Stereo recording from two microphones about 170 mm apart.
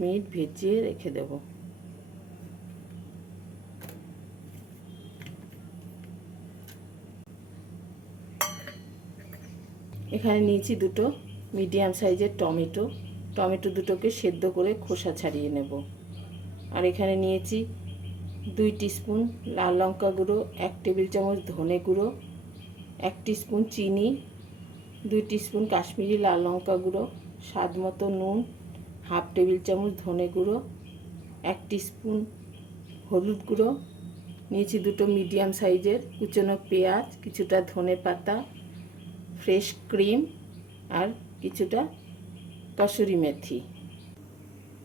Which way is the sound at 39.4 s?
45° right (ahead or behind).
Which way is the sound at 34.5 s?
55° right (ahead or behind).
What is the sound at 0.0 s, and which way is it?
Speech, 45° right (ahead or behind).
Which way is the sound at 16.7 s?
40° right (ahead or behind).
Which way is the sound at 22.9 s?
40° right (ahead or behind).